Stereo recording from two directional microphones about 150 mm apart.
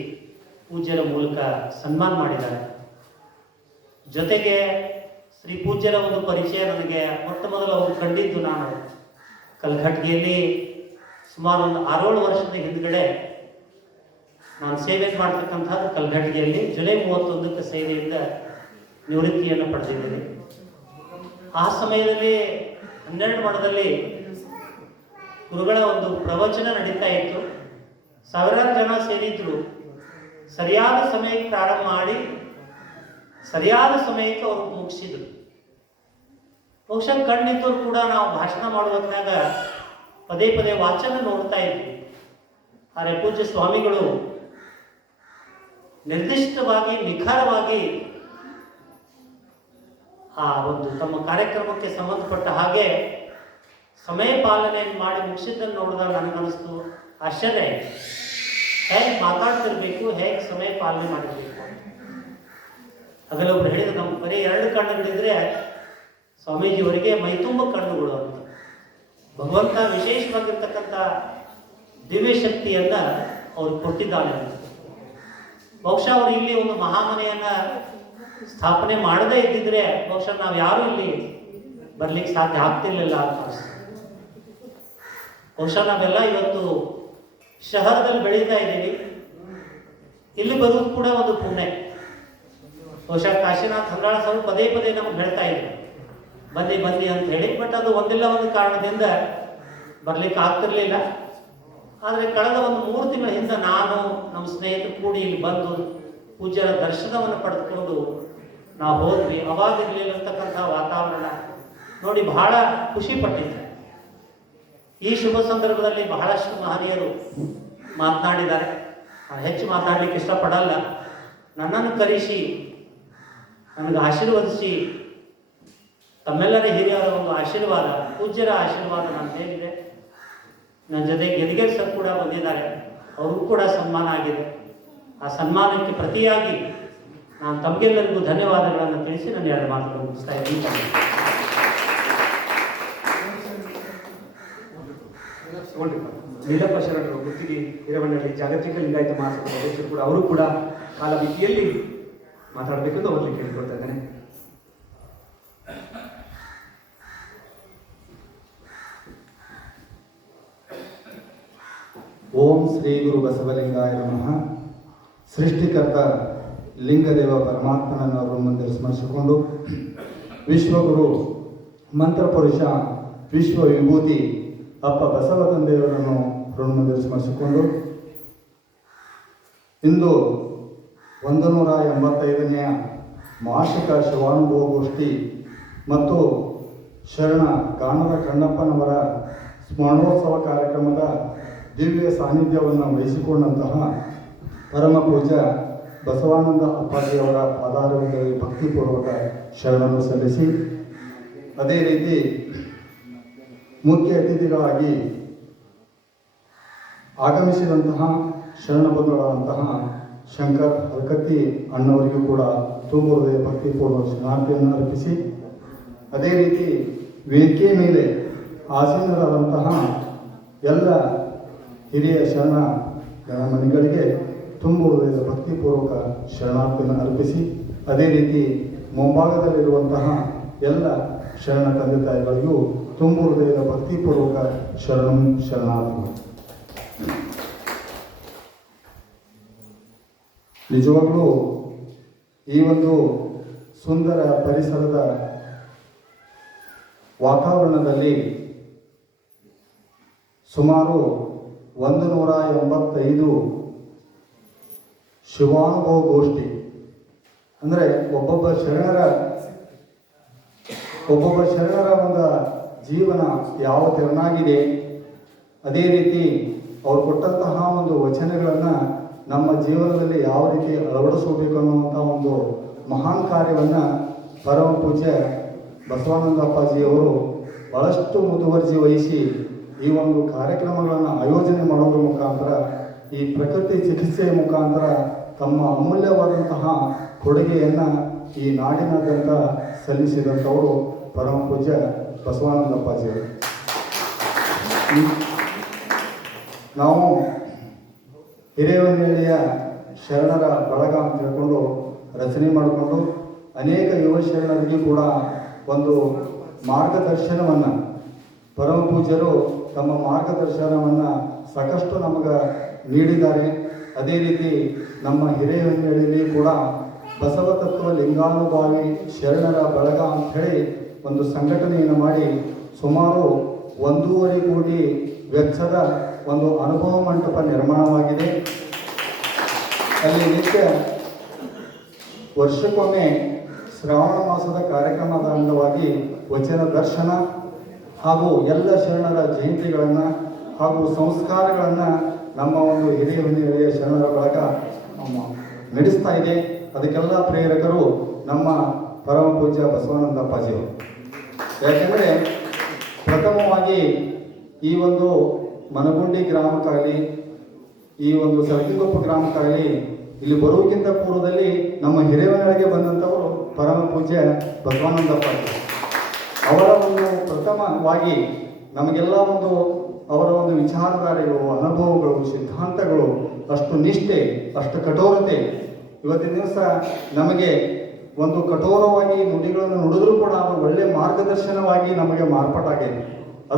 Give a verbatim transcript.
ಪೂಜ್ಯರ ಮೂಲಕ ಸನ್ಮಾನ ಮಾಡಿದ್ದಾರೆ. ಜೊತೆಗೆ ಶ್ರೀ ಪೂಜ್ಯರ ಒಂದು ಪರಿಚಯ ನನಗೆ ಮೊಟ್ಟ ಮೊದಲು ಅವರು ಕಂಡಿದ್ದು ನಾನು ಕಲ್ಘಟ್ಗಿಯಲ್ಲಿ ಸುಮಾರು ಒಂದು ಆರೇಳು ವರ್ಷದ ಹಿಂದ್ಗಡೆ ನಾನು ಸೇವೆ ಮಾಡ್ತಕ್ಕಂಥದ್ದು ಕಲ್ಘಟ್ಗಿಯಲ್ಲಿ ಜುಲೈ ಮೂವತ್ತೊಂದಕ್ಕೆ ಸೇವೆಯಿಂದ ನಿವೃತ್ತಿಯನ್ನು ಪಡೆದಿದ್ದೇನೆ. ಆ ಸಮಯದಲ್ಲಿ ಹನ್ನೆರಡು ಮಠದಲ್ಲಿ ಗುರುಗಳ ಒಂದು ಪ್ರವಚನ ನಡೀತಾ ಇತ್ತು. ಸಾವಿರಾರು ಜನ ಸೇರಿದ್ರು. ಸರಿಯಾದ ಸಮಯಕ್ಕೆ ಪ್ರಾರಂಭ ಮಾಡಿ ಸರಿಯಾದ ಸಮಯಕ್ಕೆ ಅವರು ಮುಗಿಸಿದ್ರು. ಬಹುಶಃ ಕಣ್ಣಿದ್ದವರು ಕೂಡ ನಾವು ಭಾಷಣ ಮಾಡುವಾಗ ಪದೇ ಪದೇ ವಾಚನ ನೋಡ್ತಾ ಇದ್ವಿ. ಆದರೆ ಪೂಜ್ಯ ಸ್ವಾಮಿಗಳು ನಿರ್ದಿಷ್ಟವಾಗಿ ನಿಖರವಾಗಿ ಆ ಒಂದು ತಮ್ಮ ಕಾರ್ಯಕ್ರಮಕ್ಕೆ ಸಂಬಂಧಪಟ್ಟ ಹಾಗೆ ಸಮಯ ಪಾಲನೆಯನ್ನು ಮಾಡಿ ಮುಗಿಸಿದ್ದನ್ನು ನೋಡಿದಾಗ ನನಗನ್ನಿಸ್ತು ಆಶ್ಚರ್ಯ, ಹೇಗೆ ಮಾತಾಡ್ತಿರ್ಬೇಕು, ಹೇಗೆ ಸಮಯ ಪಾಲನೆ ಮಾಡಿರ್ಬೇಕು. ಅದೆಲ್ಲ ಒಬ್ರು ಹೇಳಿದ್ರು, ನಮ್ಮ ಬರೀ ಎರಡು ಕಣ್ಣುಗಳಿದ್ರೆ ಸ್ವಾಮೀಜಿಯವರಿಗೆ ಮೈತುಂಬ ಕಣ್ಣುಗಳು ಅಂತ. ಭಗವಂತ ವಿಶೇಷವಾಗಿರ್ತಕ್ಕಂಥ ದಿವ್ಯ ಶಕ್ತಿಯನ್ನ ಅವ್ರು ಕೊಟ್ಟಿದ್ದಾನೆ ಅಂತ. ಬಹುಶಃ ಅವರು ಇಲ್ಲಿ ಒಂದು ಮಹಾಮನೆಯನ್ನ ಸ್ಥಾಪನೆ ಮಾಡದೇ ಇದ್ದಿದ್ರೆ ಬಹುಶಃ ನಾವು ಯಾರು ಇಲ್ಲಿ ಬರ್ಲಿಕ್ಕೆ ಸಾಧ್ಯ ಆಗ್ತಿರ್ಲಿಲ್ಲ ಅಂತ ಅನಿಸ್ತು. ಬಹುಶಃ ನಾವೆಲ್ಲ ಇವತ್ತು ಶಹರದಲ್ಲಿ ಬೆಳೀತಾ ಇದ್ದೀವಿ. ಇಲ್ಲಿ ಬರುವುದು ಕೂಡ ಒಂದು ಪುಣ್ಯ. ಬಹುಶಃ ಕಾಶಿನಾಥ್ ಹಂಗಾಳ ಸರ್ ಪದೇ ಪದೇ ನಮ್ಗೆ ಹೇಳ್ತಾ ಇದ್ರು ಬನ್ನಿ ಬನ್ನಿ ಅಂತ ಹೇಳಿ. ಬಟ್ ಅದು ಒಂದಿಲ್ಲ ಒಂದು ಕಾರಣದಿಂದ ಬರ್ಲಿಕ್ಕೆ ಆಗ್ತಿರ್ಲಿಲ್ಲ. ಆದರೆ ಕಳೆದ ಒಂದು ಮೂರು ತಿಂಗಳ ಹಿಂದೆ ನಾನು ನಮ್ಮ ಸ್ನೇಹಿತರು ಕೂಡಿ ಇಲ್ಲಿ ಬಂದು ಪೂಜ್ಯರ ದರ್ಶನವನ್ನು ಪಡೆದುಕೊಂಡು ನಾವು ಹೋದ್ವಿ. ಅವಾಗಿರ್ಲಿಲ್ಲತಕ್ಕಂಥ ವಾತಾವರಣ ನೋಡಿ ಬಹಳ ಖುಷಿ ಪಟ್ಟಿದ್ದೆ. ಈ ಶುಭ ಸಂದರ್ಭದಲ್ಲಿ ಬಹಳಷ್ಟು ಮಹನೀಯರು ಮಾತನಾಡಿದ್ದಾರೆ. ನಾನು ಹೆಚ್ಚು ಮಾತಾಡಲಿಕ್ಕೆ ಇಷ್ಟಪಡಲ್ಲ. ನನ್ನನ್ನು ಕರೆಸಿ ನನಗೆ ಆಶೀರ್ವದಿಸಿ ತಮ್ಮೆಲ್ಲರ ಹಿರಿಯರ ಒಂದು ಆಶೀರ್ವಾದ, ಪೂಜ್ಯರ ಆಶೀರ್ವಾದ ನನ್ನ ಮೇಲಿದೆ. ನನ್ನ ಜೊತೆ ಗೆದಿಗೇರ್ ಸರ್ ಕೂಡ ಬಂದಿದ್ದಾರೆ. ಅವ್ರಿಗೂ ಕೂಡ ಸನ್ಮಾನ ಆಗಿದೆ. ಆ ಸನ್ಮಾನಕ್ಕೆ ಪ್ರತಿಯಾಗಿ ನಾನು ತಮಗೆಲ್ಲರಿಗೂ ಧನ್ಯವಾದಗಳನ್ನು ತಿಳಿಸಿ ನನ್ನ ಎರಡು ಮಾತುಗಳನ್ನು ಮುಗಿಸ್ತಾ ಇದ್ದೀನಿ. ನೀಲಪ್ಪ ಶರಣರು ಗುತ್ತಿಗೆ ಹಿರವಣ್ಣಳ್ಳಿ ಜಾಗತಿಕ ಲಿಂಗಾಯತ ಮಹಾಸಭಾ ಅಧ್ಯಕ್ಷರು ಕೂಡ ಅವರು ಕೂಡ ಕಾಲಮಿತಿಯಲ್ಲಿ ಮಾತಾಡಬೇಕೆಂದು ಅವರಿಗೆ ಕೇಳಿಕೊಳ್ತಾ ಇದ್ದೇನೆ. ಓಂ ಶ್ರೀ ಗುರು ಬಸವಲಿಂಗಾಯ ನಮಃ. ಸೃಷ್ಟಿಕರ್ತ ಲಿಂಗದೇವ ಪರಮಾತ್ಮನನ್ನು ಅವರ ಮುಂದೆ ಸ್ಮರಿಸಿಕೊಂಡು ವಿಶ್ವಗುರು ಮಂತ್ರಪುರುಷ ವಿಶ್ವ ವಿಭೂತಿ ಅಪ್ಪ ಬಸವ ತಂದೆಯವರನ್ನು ಮುಂದೆ ಸ್ಮರಿಸಿಕೊಂಡು ಇಂದು ಒಂದು ನೂರ ಎಂಬತ್ತೈದನೆಯ ಮಾಸಿಕ ಶಿವಾನುಭವ ಗೋಷ್ಠಿ ಮತ್ತು ಶರಣ ಗಾನದ ಕಣ್ಣಪ್ಪನವರ ಸ್ಮರಣೋತ್ಸವ ಕಾರ್ಯಕ್ರಮದ ದಿವ್ಯ ಸಾನ್ನಿಧ್ಯವನ್ನು ವಹಿಸಿಕೊಂಡಂತಹ ಪರಮ ಪೂಜ್ಯ ಬಸವಾನಂದ ಅಪ್ಪಾಜಿಯವರ ಪಾದಾರವಿಂದದಲ್ಲಿ ಭಕ್ತಿಪೂರ್ವಕ ಶರಣನ್ನು ಸಲ್ಲಿಸಿ, ಅದೇ ರೀತಿ ಮುಖ್ಯ ಅತಿಥಿಗಳಾಗಿ ಆಗಮಿಸಿದಂತಹ ಶರಣಬದ್ಧರಾದಂತಹ ಶಂಕರ್ ಹರಕತ್ತಿ ಅಣ್ಣವರಿಗೂ ಕೂಡ ತುಂಬ ಹೃದಯ ಭಕ್ತಿಪೂರ್ವ ಶರಣಾರ್ಥಿಯನ್ನು ಅರ್ಪಿಸಿ, ಅದೇ ರೀತಿ ವೇದಿಕೆ ಮೇಲೆ ಆಸೀನರಾದಂತಹ ಎಲ್ಲ ಹಿರಿಯ ಶರಣ ಗಣಮಣಿಗಳಿಗೆ ತುಂಬ ಹೃದಯದ ಭಕ್ತಿಪೂರ್ವಕ ಶರಣಾರ್ಥಿಯನ್ನು ಅರ್ಪಿಸಿ, ಅದೇ ರೀತಿ ಮುಂಭಾಗದಲ್ಲಿರುವಂತಹ ಎಲ್ಲ ಶರಣ ತಂದೆ ತಾಯಿಗಳಿಗೂ ತುಂಬ ಹೃದಯದ ಭಕ್ತಿಪೂರ್ವಕ ಶರಣ ಶರಣಾರ್ಥಿಗಳು. ನಿಜವಾಗ್ಲೂ ಈ ಒಂದು ಸುಂದರ ಪರಿಸರದ ವಾತಾವರಣದಲ್ಲಿ ಸುಮಾರು ಒಂದು ನೂರ ಎಂಬತ್ತೈದು ಶಿವಾನುಭವ ಗೋಷ್ಠಿ ಅಂದರೆ ಒಬ್ಬೊಬ್ಬ ಶರಣರ ಒಬ್ಬೊಬ್ಬ ಶರಣರ ಒಂದು ಜೀವನ ಯಾವ ತೆರನಾಗಿದೆ, ಅದೇ ರೀತಿ ಅವರು ಕೊಟ್ಟಂತಹ ಒಂದು ವಚನಗಳನ್ನು ನಮ್ಮ ಜೀವನದಲ್ಲಿ ಯಾವ ರೀತಿ ಅಳವಡಿಸಬೇಕು ಅನ್ನುವಂಥ ಒಂದು ಮಹಾನ್ ಕಾರ್ಯವನ್ನು ಪರಮ ಪೂಜ್ಯ ಬಸವಾನಂದ ಅಪ್ಪಾಜಿಯವರು ಭಾಳಷ್ಟು ಮುತುವರ್ಜಿ ವಹಿಸಿ ಈ ಒಂದು ಕಾರ್ಯಕ್ರಮಗಳನ್ನು ಆಯೋಜನೆ ಮಾಡೋದ್ರ ಮುಖಾಂತರ, ಈ ಪ್ರಕೃತಿ ಚಿಕಿತ್ಸೆಯ ಮುಖಾಂತರ ತಮ್ಮ ಅಮೂಲ್ಯವಾದಂತಹ ಕೊಡುಗೆಯನ್ನು ಈ ನಾಡಿನಾದ್ಯಂತ ಸಲ್ಲಿಸಿದಂಥವರು ಪರಮ ಪೂಜ್ಯ ಬಸವಾನಂದ ಅಪ್ಪಾಜಿಯವರು. ನಾವು ಹಿರೇವನಹಳ್ಳಿಯ ಶರಣರ ಬಳಗ ಅಂತ ಹೇಳ್ಕೊಂಡು ರಚನೆ ಮಾಡಿಕೊಂಡು ಅನೇಕ ಯುವ ಶರಣರಿಗೆ ಕೂಡ ಒಂದು ಮಾರ್ಗದರ್ಶನವನ್ನು ಪರಮ ಪೂಜ್ಯರು ತಮ್ಮ ಮಾರ್ಗದರ್ಶನವನ್ನು ಸಾಕಷ್ಟು ನಮಗೆ ನೀಡಿದ್ದಾರೆ. ಅದೇ ರೀತಿ ನಮ್ಮ ಹಿರೇವನಹಳ್ಳಿಯಲ್ಲಿ ಕೂಡ ಬಸವ ತತ್ವ ಲಿಂಗಾನುಭಾವಿ ಶರಣರ ಬಳಗ ಅಂಥೇಳಿ ಒಂದು ಸಂಘಟನೆಯನ್ನು ಮಾಡಿ ಸುಮಾರು ಒಂದೂವರೆ ಕೋಟಿ ವೆಚ್ಚದ ಒಂದು ಅನುಭವ ಮಂಟಪ ನಿರ್ಮಾಣವಾಗಿದೆ. ಅಲ್ಲಿ ನಿತ್ಯ ವರ್ಷಕ್ಕೊಮ್ಮೆ ಶ್ರಾವಣ ಮಾಸದ ಕಾರ್ಯಕ್ರಮದ ಅಂಗವಾಗಿ ವಚನ ದರ್ಶನ ಹಾಗೂ ಎಲ್ಲ ಶರಣರ ಜಯಂತಿಗಳನ್ನು ಹಾಗೂ ಸಂಸ್ಕಾರಗಳನ್ನು ನಮ್ಮ ಒಂದು ಹಿರಿಯ ಶರಣರ ಬಳಗ ನಡೆಸ್ತಾ ಇದೆ. ಅದಕ್ಕೆಲ್ಲ ಪ್ರೇರಕರು ನಮ್ಮ ಪರಮ ಪೂಜ್ಯ ಬಸವಾನಂದ ಅಪ್ಪಾಜಿಯವರು. ಯಾಕೆಂದರೆ ಪ್ರಥಮವಾಗಿ ಈ ಒಂದು ಮನಗುಂಡಿ ಗ್ರಾಮಕ್ಕಾಗಲಿ, ಈ ಒಂದು ಸಲಕಿಂಗೊಪ್ಪ ಗ್ರಾಮಕ್ಕಾಗಲಿ ಇಲ್ಲಿ ಬರುವುದಕ್ಕಿಂತ ಪೂರ್ವದಲ್ಲಿ ನಮ್ಮ ಹಿರೇವನಹಳ್ಳಿಗೆ ಬಂದಂಥವರು ಪರಮ ಪೂಜ್ಯ ಬಸವಾನಂದ ಅಪ್ಪಾಜಿ. ಅವರ ಒಂದು ಪ್ರಥಮವಾಗಿ ನಮಗೆಲ್ಲ ಒಂದು ಅವರ ಒಂದು ವಿಚಾರಧಾರೆಗಳು, ಅನುಭವಗಳು, ಸಿದ್ಧಾಂತಗಳು, ಅಷ್ಟು ನಿಷ್ಠೆ, ಅಷ್ಟು ಕಠೋರತೆ ಇವತ್ತಿನ ದಿವಸ ನಮಗೆ ಒಂದು ಕಠೋರವಾಗಿ ನುಡಿಗಳನ್ನು ನುಡಿದ್ರೂ ಕೂಡ ಅದು ಒಳ್ಳೆಯ ಮಾರ್ಗದರ್ಶನವಾಗಿ ನಮಗೆ ಮಾರ್ಪಾಟಾಗಿದೆ.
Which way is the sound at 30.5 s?
25° right (ahead or behind).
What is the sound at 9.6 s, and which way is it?
Speech, 25° right (ahead or behind).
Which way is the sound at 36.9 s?
25° right (ahead or behind).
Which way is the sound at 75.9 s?
25° right (ahead or behind).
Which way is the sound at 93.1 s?
25° right (ahead or behind).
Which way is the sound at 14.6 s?
30° right (ahead or behind).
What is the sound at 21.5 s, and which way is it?
Speech, 25° right (ahead or behind).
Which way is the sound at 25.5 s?
25° right (ahead or behind).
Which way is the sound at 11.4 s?
25° right (ahead or behind).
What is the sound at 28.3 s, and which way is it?
A man's voice, 25° right (ahead or behind).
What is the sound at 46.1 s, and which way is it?
A man's voice, 25° right (ahead or behind).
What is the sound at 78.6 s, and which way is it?
A man's voice, 25° right (ahead or behind).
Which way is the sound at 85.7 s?
25° right (ahead or behind).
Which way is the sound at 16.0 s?
25° right (ahead or behind).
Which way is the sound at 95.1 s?
25° right (ahead or behind).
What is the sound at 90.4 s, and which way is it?
A man's voice, 25° right (ahead or behind).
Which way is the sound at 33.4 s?
25° right (ahead or behind).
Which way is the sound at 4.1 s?
25° right (ahead or behind).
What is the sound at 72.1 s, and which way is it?
A man's voice, 25° right (ahead or behind).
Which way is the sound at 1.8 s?
30° right (ahead or behind).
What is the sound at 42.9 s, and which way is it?
A man's voice, 25° right (ahead or behind).